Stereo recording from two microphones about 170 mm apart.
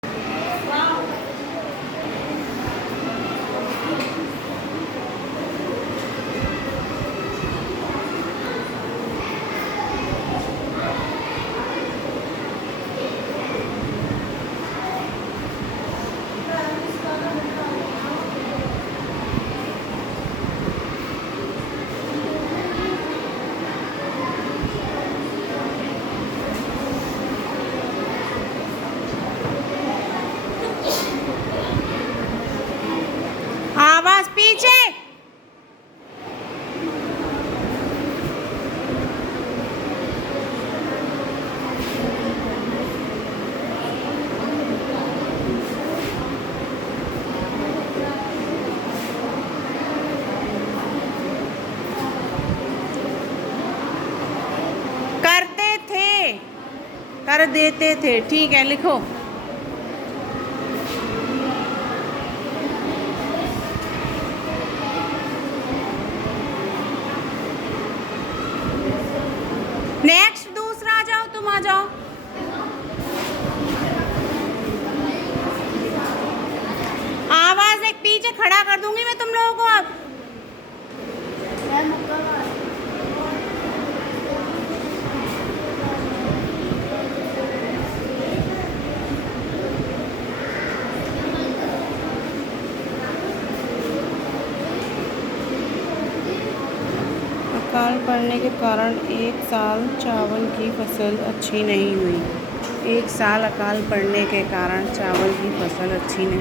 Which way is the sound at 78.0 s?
25° right (ahead or behind).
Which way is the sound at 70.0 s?
15° right (ahead or behind).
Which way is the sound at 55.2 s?
10° right (ahead or behind).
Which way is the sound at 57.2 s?
20° right (ahead or behind).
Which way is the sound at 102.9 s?
15° right (ahead or behind).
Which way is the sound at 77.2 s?
5° left (ahead or behind).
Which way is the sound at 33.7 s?
20° right (ahead or behind).